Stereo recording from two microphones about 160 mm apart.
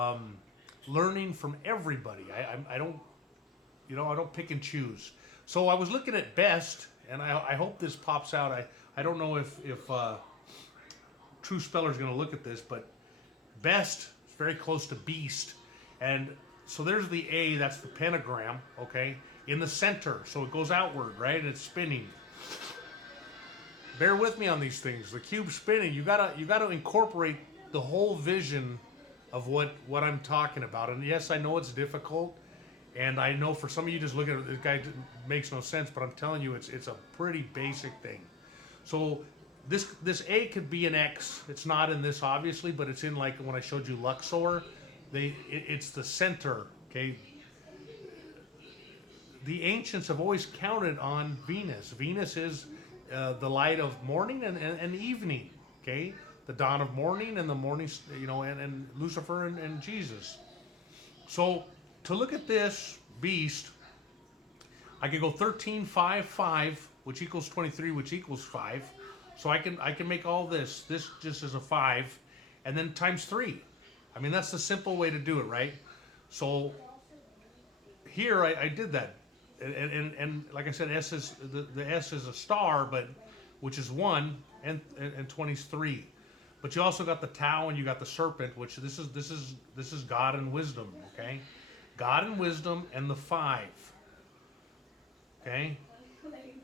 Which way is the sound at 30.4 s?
20° right (ahead or behind).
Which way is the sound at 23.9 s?
25° right (ahead or behind).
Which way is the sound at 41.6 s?
20° right (ahead or behind).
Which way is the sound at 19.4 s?
20° right (ahead or behind).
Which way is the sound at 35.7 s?
20° right (ahead or behind).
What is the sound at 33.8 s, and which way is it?
Speech, 20° right (ahead or behind).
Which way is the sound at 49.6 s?
20° right (ahead or behind).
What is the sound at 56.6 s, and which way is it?
Speech, 25° right (ahead or behind).